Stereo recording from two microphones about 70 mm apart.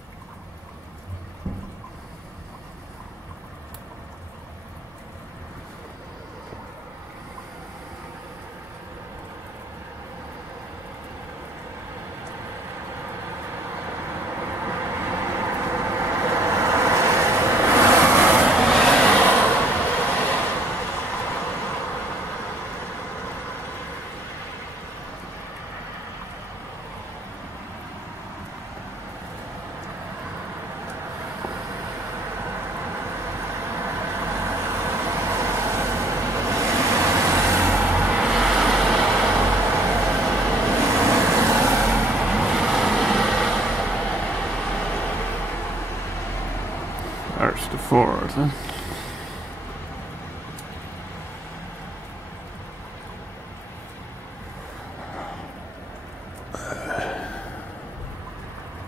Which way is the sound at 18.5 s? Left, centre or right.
Centre.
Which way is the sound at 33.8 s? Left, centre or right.
Right.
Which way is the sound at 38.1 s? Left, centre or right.
Centre.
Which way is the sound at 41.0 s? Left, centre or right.
Right.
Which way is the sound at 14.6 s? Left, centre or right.
Right.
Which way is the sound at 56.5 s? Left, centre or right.
Centre.